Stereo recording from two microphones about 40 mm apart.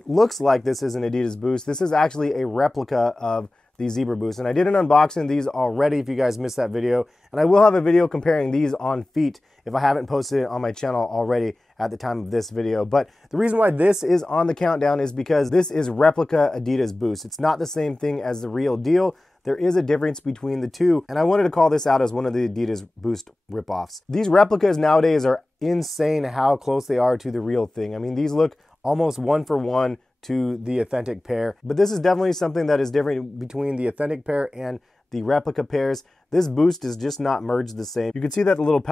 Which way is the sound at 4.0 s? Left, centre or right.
Centre.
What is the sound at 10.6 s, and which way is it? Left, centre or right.
Speech, centre.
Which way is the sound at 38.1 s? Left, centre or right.
Centre.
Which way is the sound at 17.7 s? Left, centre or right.
Centre.